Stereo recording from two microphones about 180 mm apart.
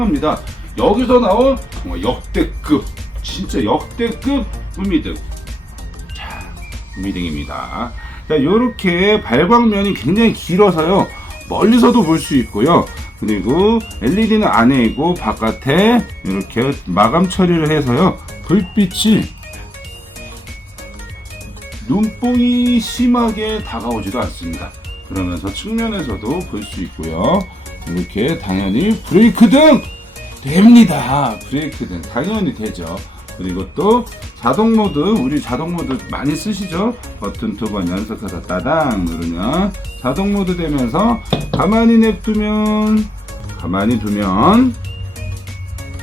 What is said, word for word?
합니다. 여기서 나온 역대급, 진짜 역대급 구미등. 자, 구미등입니다. 자, 이렇게 발광면이 굉장히 길어서요, 멀리서도 볼 수 있고요. 그리고 엘이디는 안에 있고 바깥에 이렇게 마감 처리를 해서요, 불빛이 눈뽕이 심하게 다가오지도 않습니다. 그러면서 측면에서도 볼 수 있고요. 이렇게 당연히 브레이크등 됩니다. 브레이크등 당연히 되죠. 그리고 또 자동 모드, 우리 자동 모드 많이 쓰시죠? 버튼 두 번 연속해서 따당 누르면 자동 모드 되면서 가만히 냅두면 가만히 두면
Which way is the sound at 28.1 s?
40° left (ahead or behind).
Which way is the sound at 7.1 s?
10° left (ahead or behind).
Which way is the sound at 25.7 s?
20° left (ahead or behind).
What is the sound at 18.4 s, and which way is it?
Speech, 25° left (ahead or behind).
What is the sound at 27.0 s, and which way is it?
Speech, 35° left (ahead or behind).